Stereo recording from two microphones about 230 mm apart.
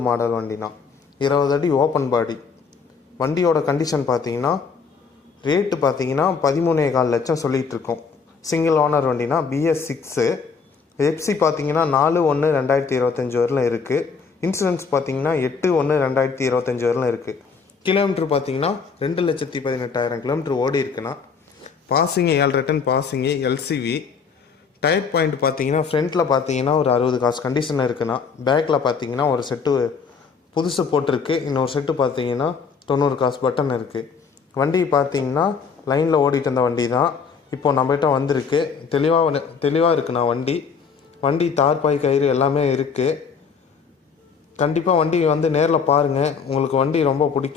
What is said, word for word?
Model வண்டினா, இருபது அடி open பாடி. வண்டியோட கண்டிஷன் பார்த்தீங்கன்னா ரேட்டு பார்த்தீங்கன்னா பதிமூணே கால் லட்சம் சொல்லிகிட்டு இருக்கோம். Single owner வண்டினா, PS six. FC பார்த்தீங்கன்னா நாலு ஒன்று ரெண்டாயிரத்தி இருபத்தஞ்சி வரலும் இருக்குது. இன்சூரன்ஸ் பார்த்தீங்கன்னா எட்டு ஒன்று ரெண்டாயிரத்தி இருபத்தஞ்சி வரலும் இருக்குது. கிலோமீட்ரு பார்த்தீங்கன்னா ரெண்டு லட்சத்தி பதினெட்டாயிரம் கிலோமீட்ரு ஓடி இருக்குன்னா. பாசிங்கு ஏழு ரிட்டன் பாசிங்கு, எல்சிவி. டயர் பாயிண்ட் பார்த்தீங்கன்னா ஃப்ரண்ட்டில் பார்த்தீங்கன்னா ஒரு அறுபது காசு கண்டிஷன் இருக்குன்னா. பேக்கில் பார்த்தீங்கன்னா ஒரு செட்டு புதுசு போட்டிருக்கு, இன்னொரு செட்டு பார்த்தீங்கன்னா தொண்ணூறு காசு பட்டன் இருக்குது. வண்டி பார்த்தீங்கன்னா லைனில் ஓடிட்டு இருந்த வண்டி தான், இப்போது நம்மகிட்ட வந்திருக்கு. தெளிவாக தெளிவாக இருக்குண்ணா வண்டி. வண்டி தார்பாய் கயிறு எல்லாமே இருக்குது. கண்டிப்பாக வண்டி வந்து நேரில் பாருங்கள், உங்களுக்கு வண்டி ரொம்ப பிடிக்கும்.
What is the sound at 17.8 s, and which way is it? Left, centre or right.
Speech, left.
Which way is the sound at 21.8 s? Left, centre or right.
Left.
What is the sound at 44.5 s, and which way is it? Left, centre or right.
Speech, left.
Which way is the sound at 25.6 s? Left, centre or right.
Left.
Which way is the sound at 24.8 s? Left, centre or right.
Left.